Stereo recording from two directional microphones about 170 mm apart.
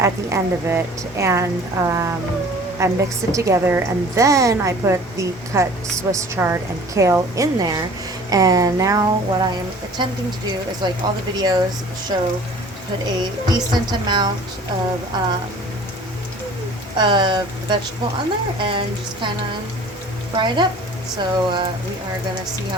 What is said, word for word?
at the end of it, and um, I mixed it together, and then I put the cut Swiss chard and kale in there. And now what I am attempting to do is, like all the videos show, put a decent amount of um, uh, vegetable on there and just kind of fry it up. So uh, we are gonna see how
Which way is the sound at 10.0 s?
25° right (ahead or behind).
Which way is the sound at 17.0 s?
25° right (ahead or behind).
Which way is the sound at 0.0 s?
15° right (ahead or behind).